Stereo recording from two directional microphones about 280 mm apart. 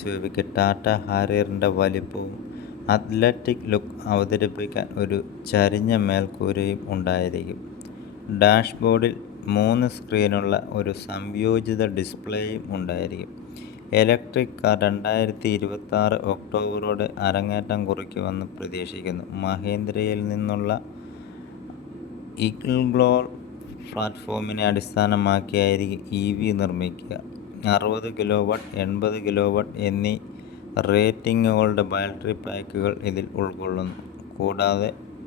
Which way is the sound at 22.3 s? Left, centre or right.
Left.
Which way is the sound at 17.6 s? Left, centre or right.
Left.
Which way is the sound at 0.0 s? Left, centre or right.
Left.